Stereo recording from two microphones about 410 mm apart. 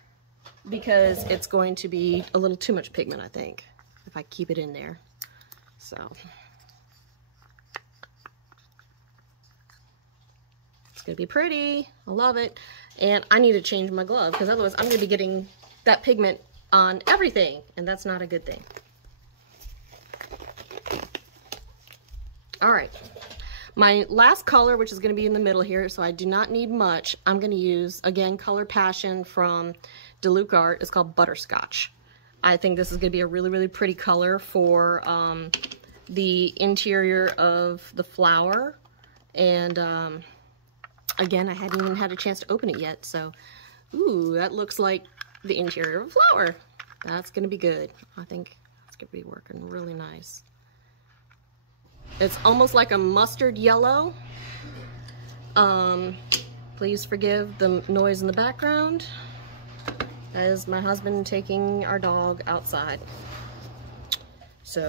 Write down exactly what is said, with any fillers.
because it's going to be a little too much pigment, I think, if I keep it in there. So it's gonna be pretty. I love it. And I need to change my glove because otherwise I'm gonna be getting that pigment on everything, and that's not a good thing. All right, my last color, which is gonna be in the middle here, so I do not need much. I'm gonna use, again, Color Passion from DeLuca Art. It's called Butterscotch. I think this is gonna be a really, really pretty color for um, the interior of the flower. And um, again, I hadn't even had a chance to open it yet, so, ooh, that looks like the interior of a flower. That's gonna be good. I think it's gonna be working really nice. It's almost like a mustard yellow. Um, please forgive the noise in the background. That is my husband taking our dog outside. So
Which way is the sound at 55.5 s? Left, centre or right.
Right.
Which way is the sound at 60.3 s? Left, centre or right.
Right.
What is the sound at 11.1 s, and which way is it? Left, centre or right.
Speech, right.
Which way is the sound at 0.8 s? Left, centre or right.
Right.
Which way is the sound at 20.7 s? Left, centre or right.
Right.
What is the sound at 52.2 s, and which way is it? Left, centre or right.
Speech, right.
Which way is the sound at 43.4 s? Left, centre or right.
Right.